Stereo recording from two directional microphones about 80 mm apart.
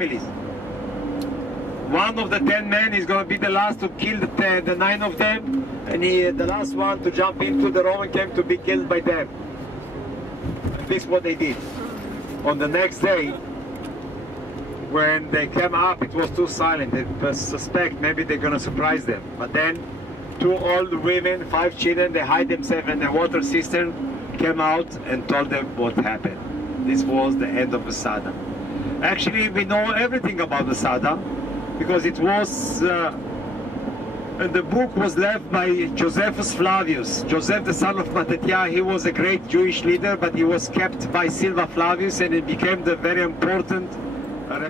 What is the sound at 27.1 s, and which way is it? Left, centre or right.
Speech, centre.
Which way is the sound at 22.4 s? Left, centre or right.
Left.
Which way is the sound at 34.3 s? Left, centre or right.
Centre.